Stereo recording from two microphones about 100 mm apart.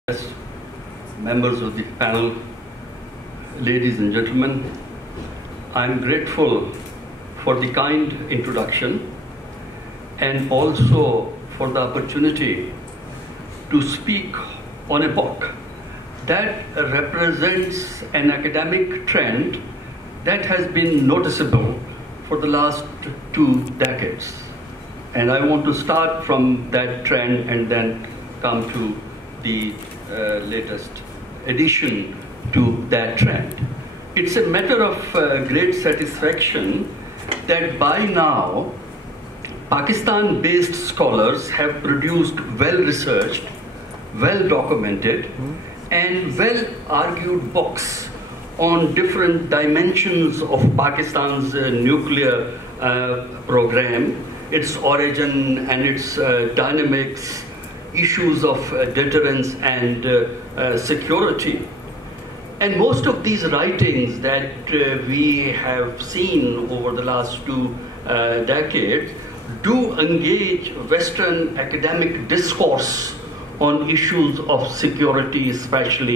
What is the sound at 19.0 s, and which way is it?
A man's voice, 30° right (ahead or behind).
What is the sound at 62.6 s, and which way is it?
A man's voice, 35° right (ahead or behind).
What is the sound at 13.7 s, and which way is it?
A man's voice, 30° right (ahead or behind).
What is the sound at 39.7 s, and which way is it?
A man's voice, 30° right (ahead or behind).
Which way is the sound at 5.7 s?
30° right (ahead or behind).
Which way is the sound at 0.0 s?
30° right (ahead or behind).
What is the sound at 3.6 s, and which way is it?
A man's voice, 30° right (ahead or behind).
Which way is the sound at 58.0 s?
30° right (ahead or behind).